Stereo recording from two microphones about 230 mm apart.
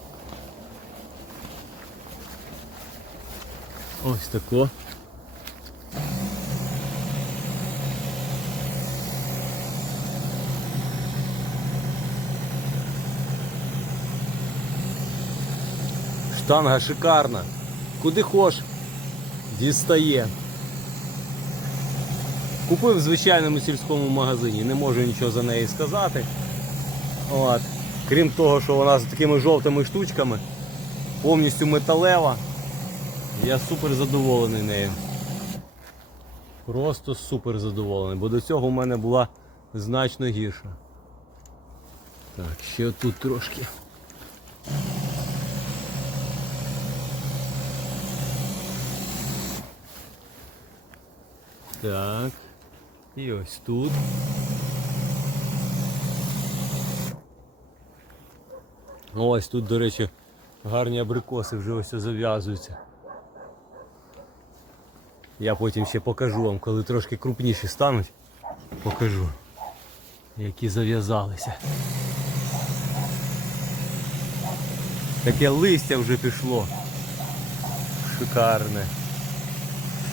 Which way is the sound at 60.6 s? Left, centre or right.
Right.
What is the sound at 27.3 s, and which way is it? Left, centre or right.
Speech, centre.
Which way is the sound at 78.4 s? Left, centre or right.
Centre.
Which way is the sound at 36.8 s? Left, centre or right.
Centre.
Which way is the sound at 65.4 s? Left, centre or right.
Centre.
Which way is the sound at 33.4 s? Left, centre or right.
Centre.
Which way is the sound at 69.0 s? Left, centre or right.
Centre.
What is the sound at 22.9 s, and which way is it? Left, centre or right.
Speech, centre.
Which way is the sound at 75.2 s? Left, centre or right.
Centre.